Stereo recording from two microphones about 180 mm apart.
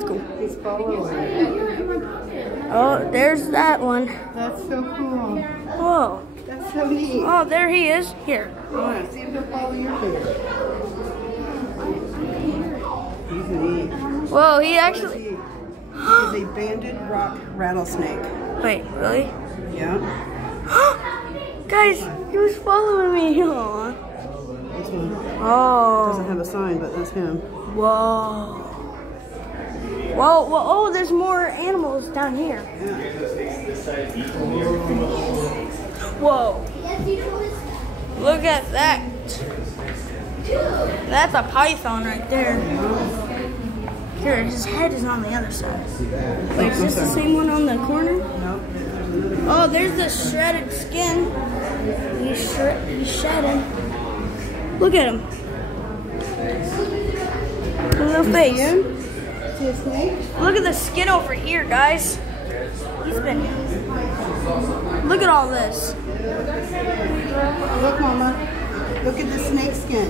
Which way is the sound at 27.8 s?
20° right (ahead or behind).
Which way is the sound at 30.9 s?
25° left (ahead or behind).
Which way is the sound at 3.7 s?
20° left (ahead or behind).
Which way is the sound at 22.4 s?
10° left (ahead or behind).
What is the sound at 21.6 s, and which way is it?
A child's voice, 10° right (ahead or behind).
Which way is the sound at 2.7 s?
10° left (ahead or behind).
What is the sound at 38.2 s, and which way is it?
A woman's voice, centre (ahead or behind).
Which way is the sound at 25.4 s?
10° left (ahead or behind).